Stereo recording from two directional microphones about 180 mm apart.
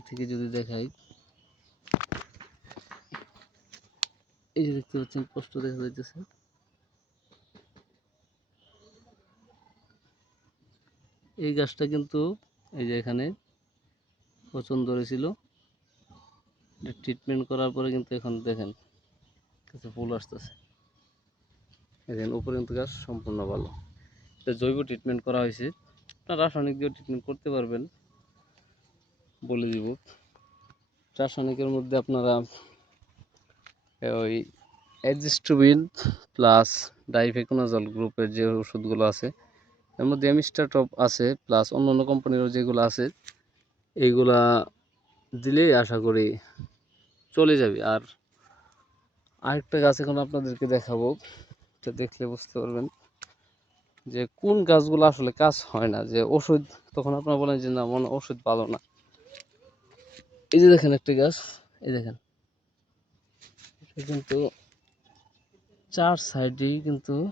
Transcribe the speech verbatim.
থেকে যদি দেখাই, এই যে দেখতে পাচ্ছেন স্পষ্ট দেখা যাইতেছে। এই গাছটা কিন্তু এই যে এখানে পচন ধরেছিল, ট্রিটমেন্ট করার পরে কিন্তু এখন দেখেন কিছু ফুল আসতেছে। দেখেন উপরে কিন্তু গাছ সম্পূর্ণ ভালো। এটা জৈব ট্রিটমেন্ট করা হয়েছে, আপনার রাসায়নিক দিয়ে ট্রিটমেন্ট করতে পারবেন, বলে দিব। রাসায়নিকের মধ্যে আপনারা ওই অ্যাজিস্ট্রোবিন প্লাস ডাইফেকোনাজল গ্রুপের যে ওষুধগুলো আছে, এর মধ্যে এমিস্টাটপ আছে, প্লাস অন্য অন্য কোম্পানিরও যেগুলো আছে, এইগুলা দিলেই আশা করি চলে যাবে। আর আরেকটা গাছ এখন আপনাদেরকে দেখাবো, এটা দেখলে বুঝতে পারবেন যে কোন গাছগুলো আসলে কাজ হয় না, যে ওষুধ তখন আপনারা বলেন যে না মনে ওষুধ ভালো না। এই যে দেখেন একটা গাছ, এই দেখেন কিন্তু চার সাইডেই কিন্তু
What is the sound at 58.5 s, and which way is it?
Speech, 15° left (ahead or behind).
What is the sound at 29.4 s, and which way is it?
Speech, 45° left (ahead or behind).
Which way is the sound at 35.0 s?
15° left (ahead or behind).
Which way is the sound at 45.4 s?
15° left (ahead or behind).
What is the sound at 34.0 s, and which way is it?
Speech, 30° left (ahead or behind).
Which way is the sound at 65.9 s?
25° left (ahead or behind).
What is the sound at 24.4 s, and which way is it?
Speech, 35° left (ahead or behind).